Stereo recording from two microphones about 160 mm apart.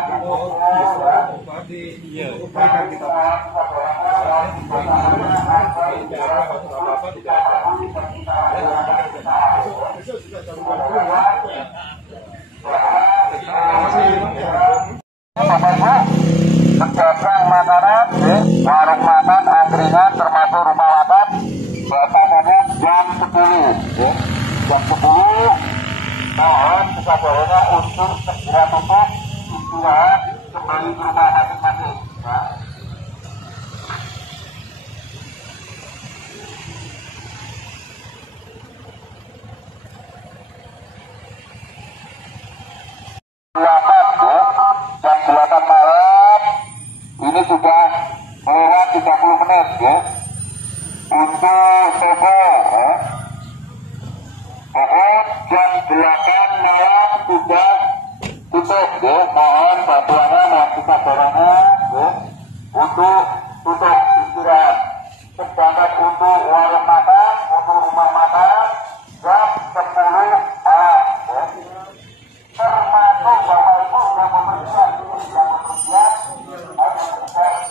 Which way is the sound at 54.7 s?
65° left (ahead or behind).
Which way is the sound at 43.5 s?
15° right (ahead or behind).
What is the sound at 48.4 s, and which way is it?
Radio, 50° left (ahead or behind).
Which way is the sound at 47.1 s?
35° left (ahead or behind).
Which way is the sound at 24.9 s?
35° left (ahead or behind).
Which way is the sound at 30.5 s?
30° left (ahead or behind).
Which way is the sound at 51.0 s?
50° left (ahead or behind).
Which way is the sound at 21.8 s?
45° left (ahead or behind).